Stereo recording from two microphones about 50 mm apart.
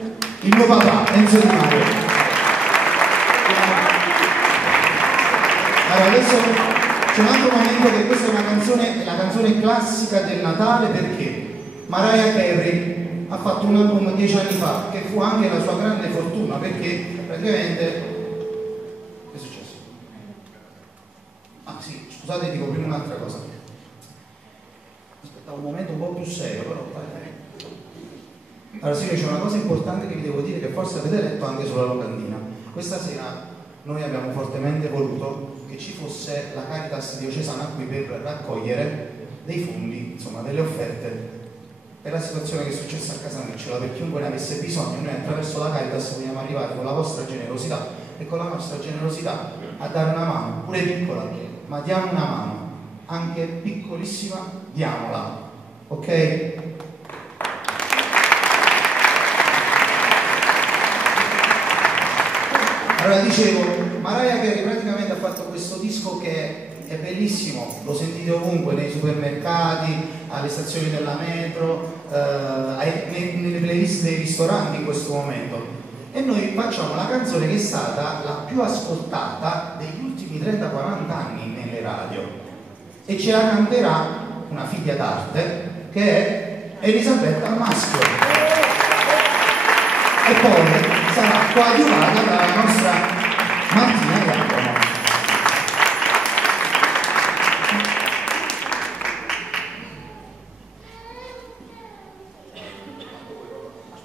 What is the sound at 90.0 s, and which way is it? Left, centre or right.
Applause, centre.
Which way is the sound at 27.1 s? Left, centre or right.
Centre.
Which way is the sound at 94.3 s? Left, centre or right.
Centre.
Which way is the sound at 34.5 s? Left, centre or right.
Centre.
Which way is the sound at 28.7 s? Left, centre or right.
Centre.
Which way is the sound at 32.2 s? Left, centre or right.
Centre.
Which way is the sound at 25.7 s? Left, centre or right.
Centre.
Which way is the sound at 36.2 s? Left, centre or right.
Centre.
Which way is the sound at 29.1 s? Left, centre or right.
Centre.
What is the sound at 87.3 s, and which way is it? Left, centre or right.
Speech, centre.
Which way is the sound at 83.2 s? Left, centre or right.
Centre.